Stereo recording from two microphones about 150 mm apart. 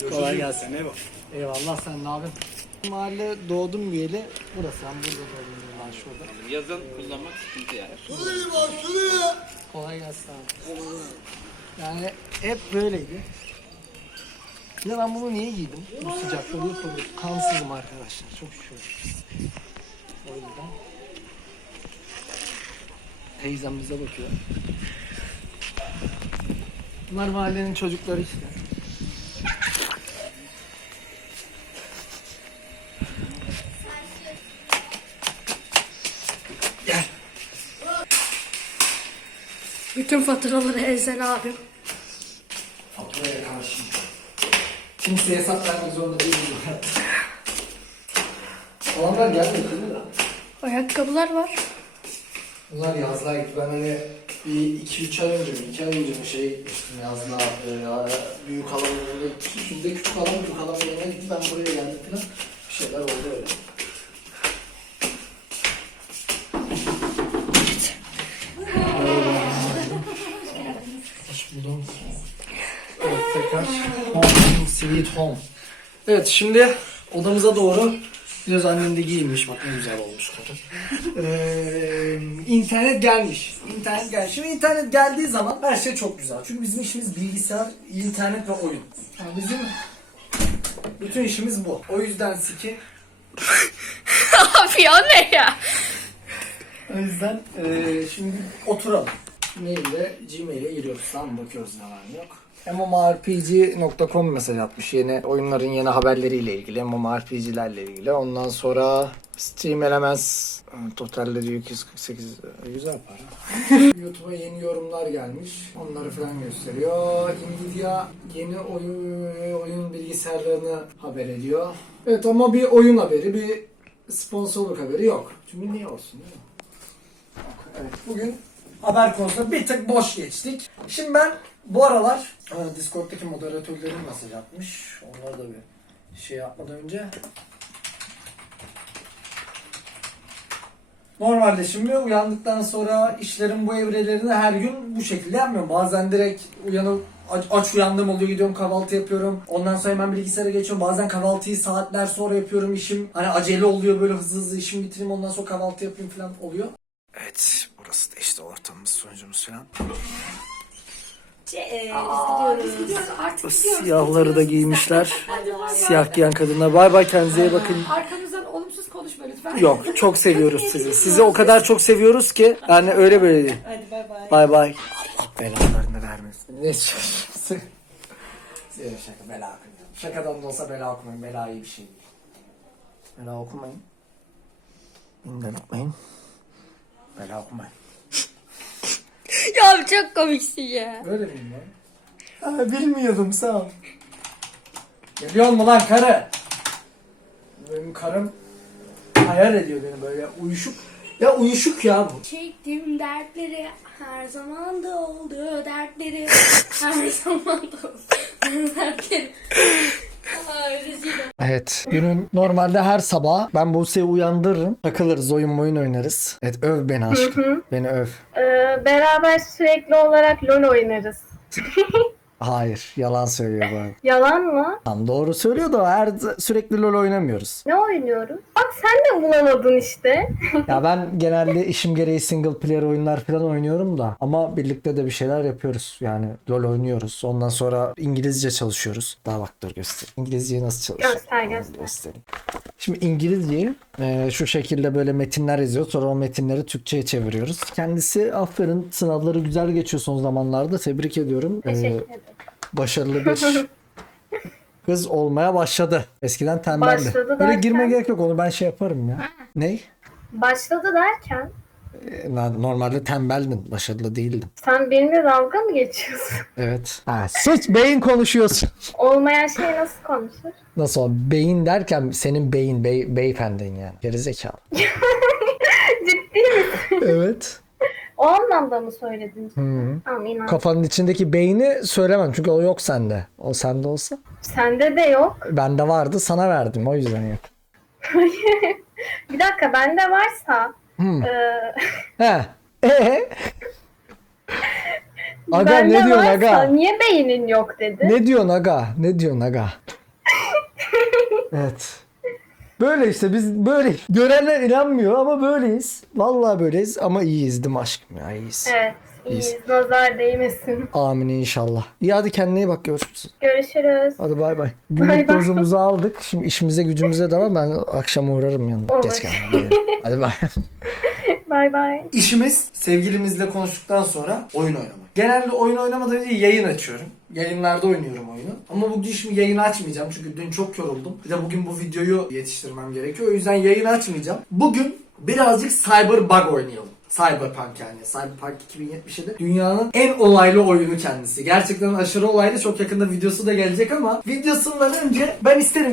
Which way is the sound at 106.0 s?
20° right (ahead or behind).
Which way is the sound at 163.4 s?
15° left (ahead or behind).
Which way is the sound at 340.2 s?
10° right (ahead or behind).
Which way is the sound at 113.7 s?
Centre (ahead or behind).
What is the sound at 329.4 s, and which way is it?
A man's voice, centre (ahead or behind).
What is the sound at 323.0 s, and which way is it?
Speech, 20° right (ahead or behind).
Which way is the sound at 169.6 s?
15° left (ahead or behind).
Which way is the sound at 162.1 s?
Centre (ahead or behind).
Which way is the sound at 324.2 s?
Centre (ahead or behind).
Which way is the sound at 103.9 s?
50° right (ahead or behind).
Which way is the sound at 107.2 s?
20° right (ahead or behind).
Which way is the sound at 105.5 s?
45° right (ahead or behind).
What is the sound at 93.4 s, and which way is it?
A woman's voice, centre (ahead or behind).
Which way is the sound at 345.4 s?
10° right (ahead or behind).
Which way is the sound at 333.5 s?
10° right (ahead or behind).